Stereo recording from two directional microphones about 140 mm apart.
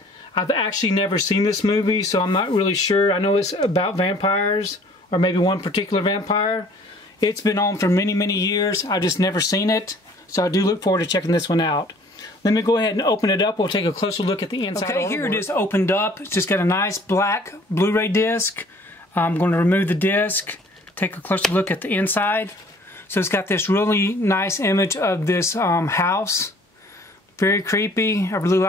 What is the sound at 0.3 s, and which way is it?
Speech, 35° left (ahead or behind).